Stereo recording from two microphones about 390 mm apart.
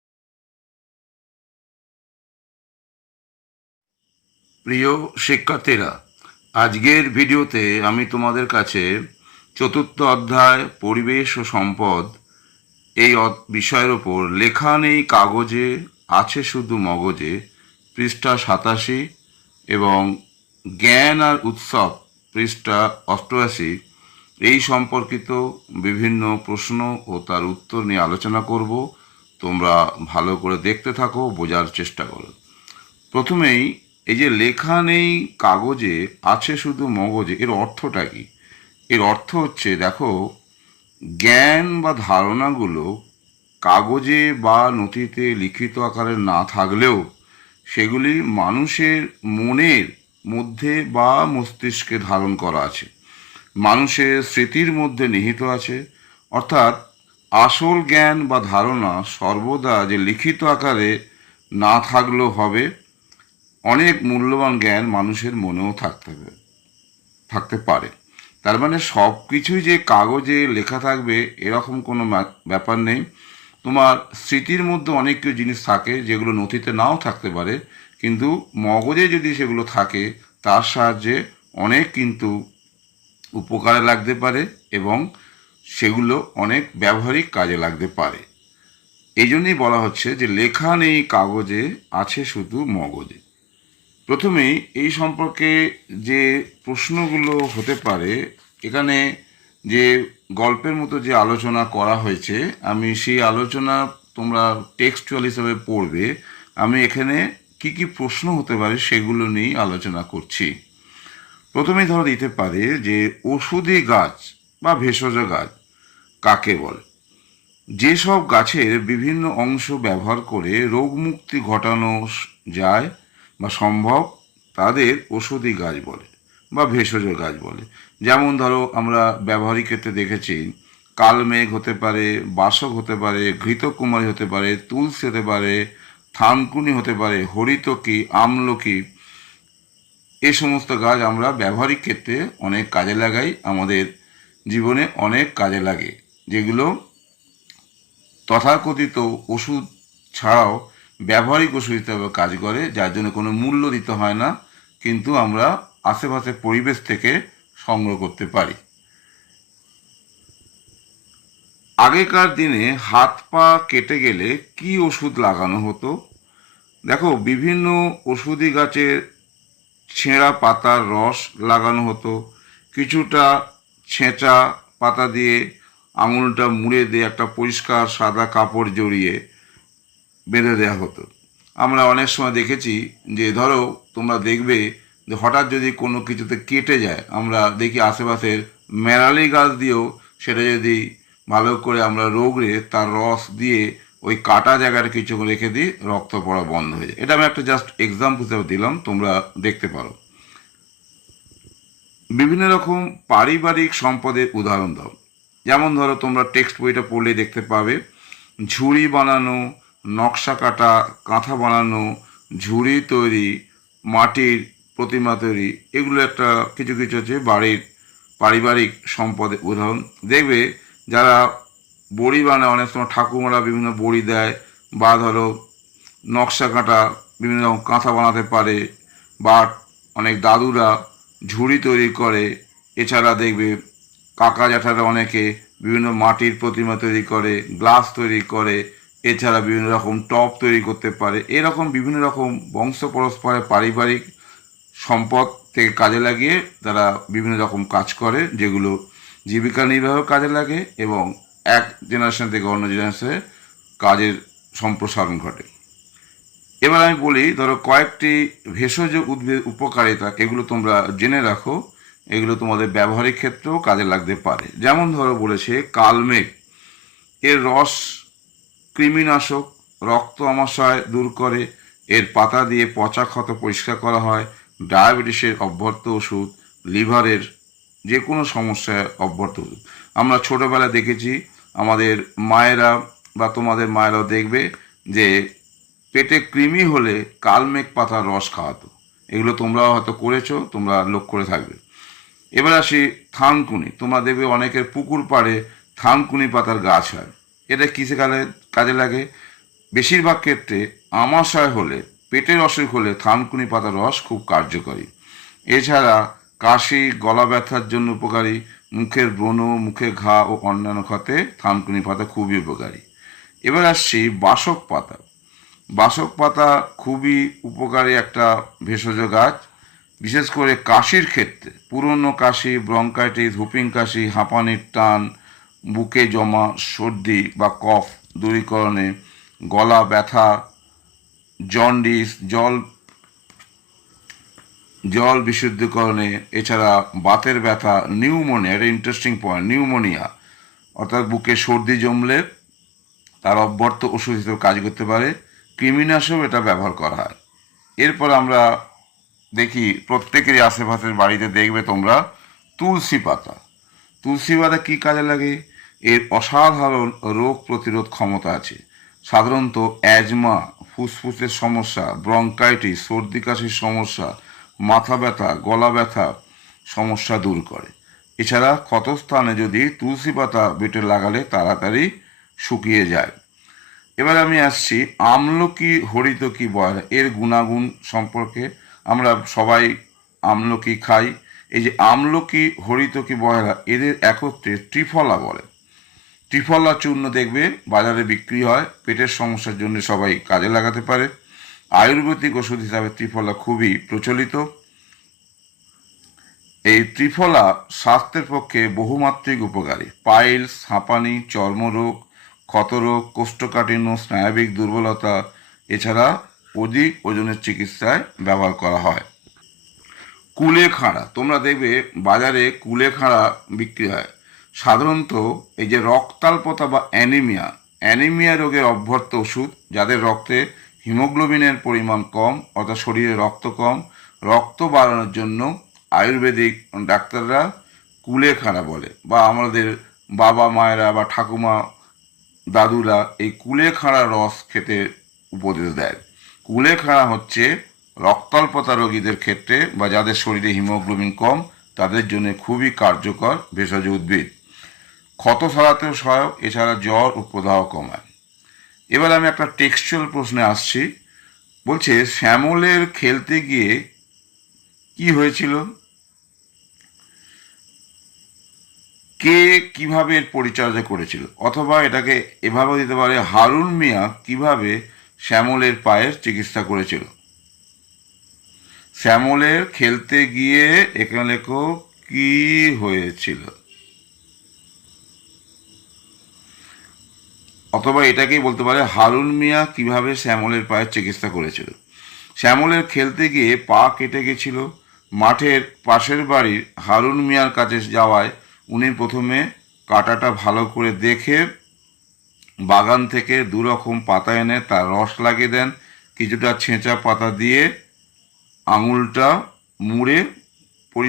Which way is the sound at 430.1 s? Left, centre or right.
Centre.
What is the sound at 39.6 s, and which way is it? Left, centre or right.
Speech, centre.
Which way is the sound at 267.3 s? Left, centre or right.
Centre.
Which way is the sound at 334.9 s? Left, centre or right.
Centre.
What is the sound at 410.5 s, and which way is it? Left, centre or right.
Speech, centre.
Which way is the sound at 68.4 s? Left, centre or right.
Centre.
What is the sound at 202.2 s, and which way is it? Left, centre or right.
Speech, centre.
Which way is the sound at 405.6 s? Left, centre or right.
Centre.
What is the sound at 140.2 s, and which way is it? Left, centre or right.
Speech, centre.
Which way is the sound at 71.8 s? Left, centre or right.
Centre.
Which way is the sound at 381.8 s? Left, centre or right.
Centre.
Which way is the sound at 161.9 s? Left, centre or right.
Centre.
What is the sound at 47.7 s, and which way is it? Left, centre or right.
Speech, centre.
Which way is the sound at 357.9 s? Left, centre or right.
Centre.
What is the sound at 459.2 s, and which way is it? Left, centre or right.
Speech, centre.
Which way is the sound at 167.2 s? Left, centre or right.
Centre.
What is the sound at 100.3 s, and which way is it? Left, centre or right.
Speech, centre.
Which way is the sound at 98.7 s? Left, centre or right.
Centre.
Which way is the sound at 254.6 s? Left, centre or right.
Centre.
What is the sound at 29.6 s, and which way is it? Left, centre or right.
Speech, centre.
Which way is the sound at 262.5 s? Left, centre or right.
Centre.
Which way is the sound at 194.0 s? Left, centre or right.
Centre.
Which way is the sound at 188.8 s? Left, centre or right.
Centre.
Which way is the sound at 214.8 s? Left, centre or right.
Centre.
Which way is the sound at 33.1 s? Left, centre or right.
Centre.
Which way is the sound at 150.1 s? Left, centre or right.
Centre.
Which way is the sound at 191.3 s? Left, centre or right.
Centre.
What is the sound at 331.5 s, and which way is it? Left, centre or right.
Speech, centre.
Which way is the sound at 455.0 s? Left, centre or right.
Centre.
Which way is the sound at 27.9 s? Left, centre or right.
Centre.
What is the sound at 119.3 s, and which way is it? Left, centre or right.
Speech, centre.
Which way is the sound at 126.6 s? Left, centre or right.
Centre.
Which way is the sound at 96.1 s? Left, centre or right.
Centre.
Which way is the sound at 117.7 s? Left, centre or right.
Centre.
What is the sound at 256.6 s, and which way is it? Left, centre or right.
Speech, centre.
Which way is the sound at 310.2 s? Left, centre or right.
Centre.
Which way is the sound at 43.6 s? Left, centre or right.
Centre.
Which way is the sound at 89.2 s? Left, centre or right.
Centre.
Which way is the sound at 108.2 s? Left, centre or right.
Centre.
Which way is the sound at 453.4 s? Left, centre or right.
Centre.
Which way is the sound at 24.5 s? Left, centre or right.
Centre.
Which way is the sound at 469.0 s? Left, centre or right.
Centre.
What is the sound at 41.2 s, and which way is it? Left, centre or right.
Speech, centre.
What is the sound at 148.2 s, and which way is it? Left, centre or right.
Speech, centre.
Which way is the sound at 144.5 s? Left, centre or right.
Centre.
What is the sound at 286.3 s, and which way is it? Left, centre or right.
Speech, centre.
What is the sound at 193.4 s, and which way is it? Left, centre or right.
Speech, left.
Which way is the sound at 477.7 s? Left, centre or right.
Centre.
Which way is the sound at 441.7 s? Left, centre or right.
Centre.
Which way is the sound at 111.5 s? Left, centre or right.
Centre.